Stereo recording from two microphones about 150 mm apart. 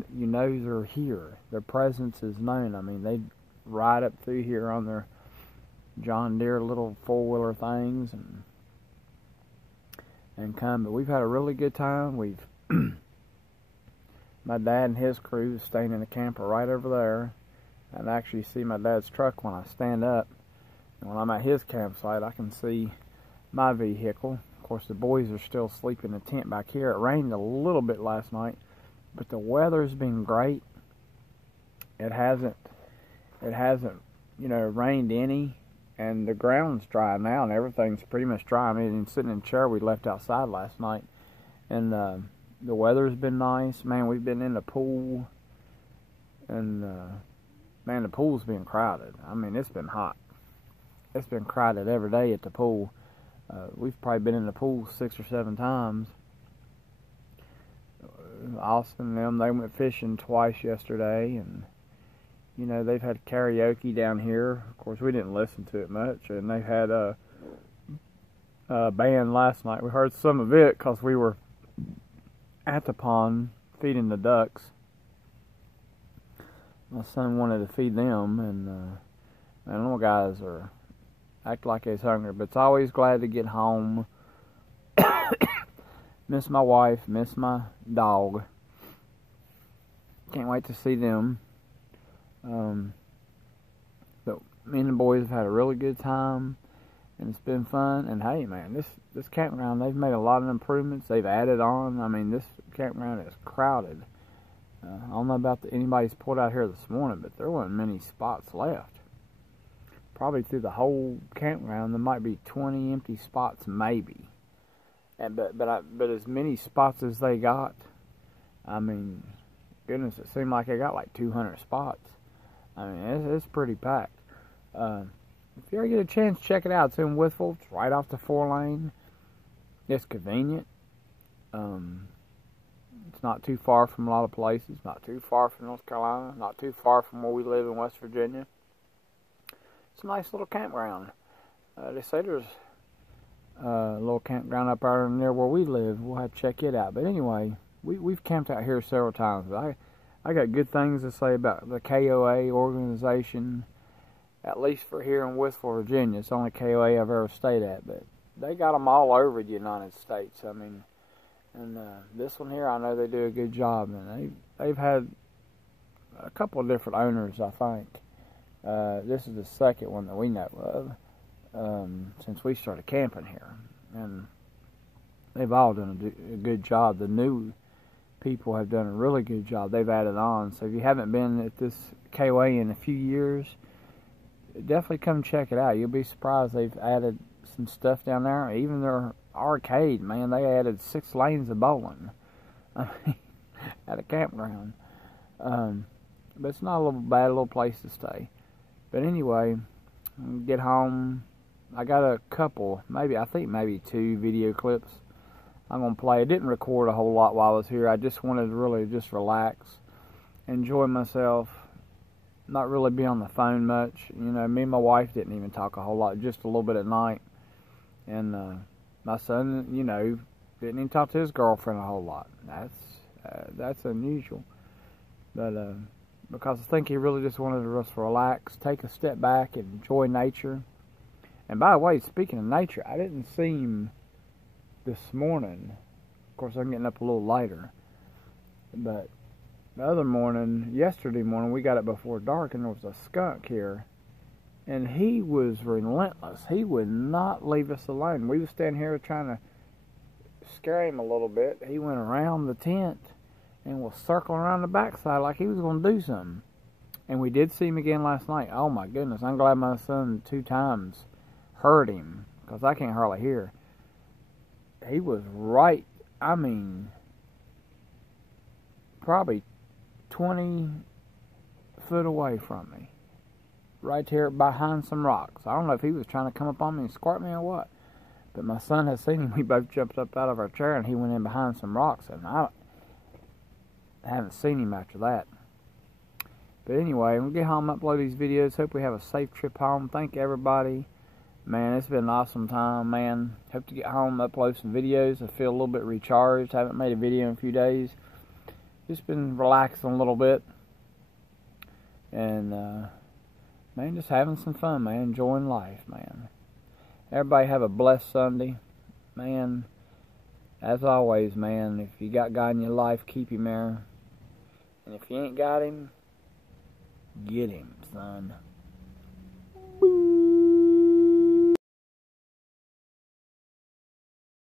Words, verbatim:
you know they're here. Their presence is known. I mean, they ride up through here on their John Deere little four-wheeler things and and come. But we've had a really good time. We've my dad and his crew is staying in a camper right over there. And I actually see my dad's truck when I stand up. And when I'm at his campsite, I can see my vehicle. Of course, the boys are still sleeping in the tent back here. It rained a little bit last night, but the weather's been great. It hasn't, it hasn't, you know, rained any, and the ground's dry now, and everything's pretty much dry. I mean, sitting in a chair we left outside last night, and uh, the weather's been nice. Man, we've been in the pool, and uh, man, the pool's been crowded. I mean, it's been hot. It's been crowded every day at the pool. Uh, we've probably been in the pool six or seven times. Austin and them, they went fishing twice yesterday, and you know, they've had karaoke down here. Of course, we didn't listen to it much, and they had a, a band last night. We heard some of it because we were at the pond feeding the ducks. My son wanted to feed them, and uh, man, little guys are act like he's hungry, but it's always glad to get home. Miss my wife, miss my dog. Can't wait to see them. Um, but me and the boys have had a really good time, and it's been fun. And hey, man, this this campground, they've made a lot of improvements. They've added on. I mean, this campground is crowded. Uh, I don't know about the, anybody's pulled out here this morning, but there weren't many spots left. Probably through the whole campground, there might be twenty empty spots, maybe. And but but I, but as many spots as they got, I mean, goodness, it seemed like they got like two hundred spots. I mean, it's, it's pretty packed. Uh, if you ever get a chance, check it out. It's in Wytheville. It's right off the four lane. It's convenient. Um, it's not too far from a lot of places. Not too far from North Carolina. Not too far from where we live in West Virginia. It's a nice little campground. Uh, they say there's a little campground up there near where we live. We'll have to check it out. But anyway, we, we've camped out here several times. But I, I got good things to say about the K O A organization, at least for here in Wytheville, Virginia. It's the only K O A I've ever stayed at. But they got them all over the United States. I mean, and uh, this one here, I know they do a good job. And they, they've had a couple of different owners, I think. Uh, this is the second one that we know of um, since we started camping here, and they've all done a, do, a good job. The new people have done a really good job. They've added on. So if you haven't been at this K O A in a few years, definitely come check it out. You'll be surprised. They've added some stuff down there. Even their arcade, man, they added six lanes of bowling at a campground. Um, but it's not a little bad little place to stay. But anyway, get home. I got a couple, maybe I think maybe two video clips I'm gonna play. I didn't record a whole lot while I was here. I just wanted to really just relax, enjoy myself, not really be on the phone much. You know, me and my wife didn't even talk a whole lot, just a little bit at night. And uh, my son, you know, didn't even talk to his girlfriend a whole lot. That's uh, that's unusual. But uh, because I think he really just wanted to just relax, take a step back, and enjoy nature. And by the way, speaking of nature, I didn't see him this morning. Of course, I'm getting up a little later. But the other morning, yesterday morning, we got up before dark, and there was a skunk here. And he was relentless. He would not leave us alone. We were standing here trying to scare him a little bit. He went around the tent and was circling around the backside like he was going to do something. And we did see him again last night. Oh my goodness, I'm glad my son two times heard him, because I can't hardly hear. He was right, I mean, probably twenty foot away from me. Right here behind some rocks. I don't know if he was trying to come up on me and squirt me or what. But my son has seen him. We both jumped up out of our chair and he went in behind some rocks. And I haven't seen him after that. But anyway, we'll get home, upload these videos. Hope we have a safe trip home. Thank everybody. Man, it's been an awesome time, man. Hope to get home, upload some videos. I feel a little bit recharged. Haven't made a video in a few days. Just been relaxing a little bit. And, uh, man, just having some fun, man. Enjoying life, man. Everybody have a blessed Sunday. Man, as always, man, if you got God in your life, keep him there. And if you ain't got him, get him, son.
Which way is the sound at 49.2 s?
5° left (ahead or behind).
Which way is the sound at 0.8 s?
25° left (ahead or behind).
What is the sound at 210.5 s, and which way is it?
Speech, 10° left (ahead or behind).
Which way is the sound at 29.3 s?
20° left (ahead or behind).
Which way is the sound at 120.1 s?
20° left (ahead or behind).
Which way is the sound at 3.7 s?
10° left (ahead or behind).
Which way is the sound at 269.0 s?
15° left (ahead or behind).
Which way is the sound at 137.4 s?
20° left (ahead or behind).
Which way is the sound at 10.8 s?
15° left (ahead or behind).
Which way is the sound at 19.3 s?
10° left (ahead or behind).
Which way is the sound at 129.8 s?
20° left (ahead or behind).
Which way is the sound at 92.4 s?
Centre (ahead or behind).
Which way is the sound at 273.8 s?
20° left (ahead or behind).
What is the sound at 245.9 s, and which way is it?
Speech, 20° left (ahead or behind).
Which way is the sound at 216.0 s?
20° left (ahead or behind).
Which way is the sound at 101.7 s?
Centre (ahead or behind).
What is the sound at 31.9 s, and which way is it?
Speech, 15° left (ahead or behind).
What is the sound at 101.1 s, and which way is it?
Speech, 20° left (ahead or behind).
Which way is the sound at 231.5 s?
15° left (ahead or behind).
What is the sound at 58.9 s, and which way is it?
Speech, centre (ahead or behind).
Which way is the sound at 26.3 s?
25° left (ahead or behind).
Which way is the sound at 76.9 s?
15° left (ahead or behind).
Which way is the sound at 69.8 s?
10° left (ahead or behind).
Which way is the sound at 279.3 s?
5° left (ahead or behind).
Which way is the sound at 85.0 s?
10° left (ahead or behind).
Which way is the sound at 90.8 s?
20° left (ahead or behind).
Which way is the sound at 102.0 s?
15° left (ahead or behind).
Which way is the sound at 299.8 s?
10° right (ahead or behind).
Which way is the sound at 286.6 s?
10° left (ahead or behind).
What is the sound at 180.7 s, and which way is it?
Speech, 20° left (ahead or behind).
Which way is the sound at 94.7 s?
20° left (ahead or behind).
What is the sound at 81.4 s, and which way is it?
Speech, 20° left (ahead or behind).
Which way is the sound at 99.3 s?
20° left (ahead or behind).